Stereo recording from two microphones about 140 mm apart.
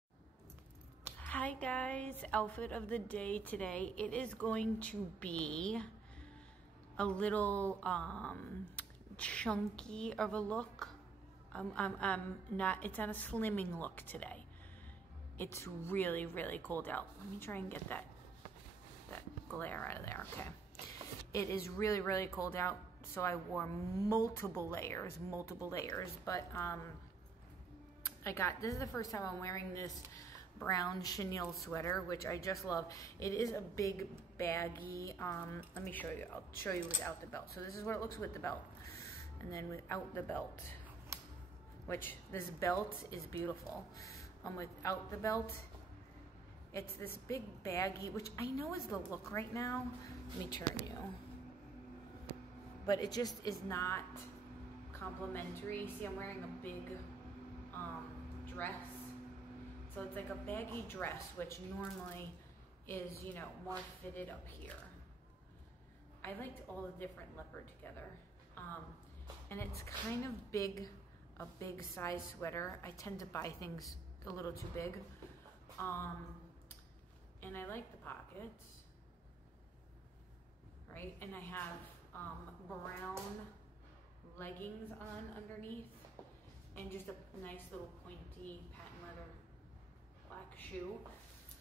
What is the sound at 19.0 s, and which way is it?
Speech, 15° left (ahead or behind).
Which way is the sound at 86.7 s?
15° left (ahead or behind).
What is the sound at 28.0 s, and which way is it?
A woman's voice, 20° left (ahead or behind).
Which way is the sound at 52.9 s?
30° left (ahead or behind).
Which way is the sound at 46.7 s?
20° left (ahead or behind).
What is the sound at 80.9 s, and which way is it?
A woman's voice, 15° left (ahead or behind).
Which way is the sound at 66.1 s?
15° left (ahead or behind).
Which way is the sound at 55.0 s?
15° left (ahead or behind).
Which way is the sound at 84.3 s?
15° left (ahead or behind).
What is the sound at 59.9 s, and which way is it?
Speech, 15° left (ahead or behind).